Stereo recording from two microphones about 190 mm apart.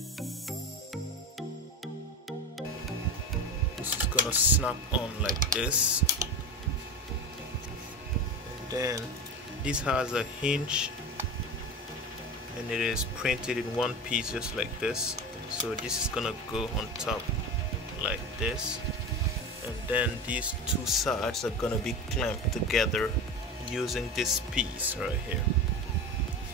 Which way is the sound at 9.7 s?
5° right (ahead or behind).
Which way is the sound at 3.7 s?
10° right (ahead or behind).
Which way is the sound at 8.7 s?
20° right (ahead or behind).